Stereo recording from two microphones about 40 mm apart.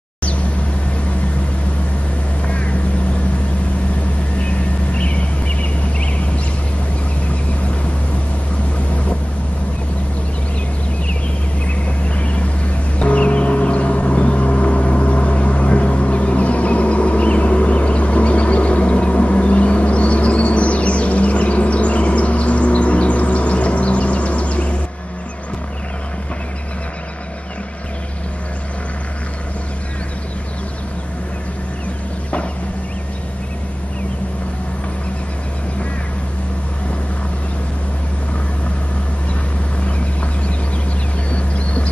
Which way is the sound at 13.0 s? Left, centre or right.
Left.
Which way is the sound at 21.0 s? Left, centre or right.
Left.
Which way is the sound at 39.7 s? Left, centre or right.
Left.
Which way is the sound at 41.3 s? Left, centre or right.
Left.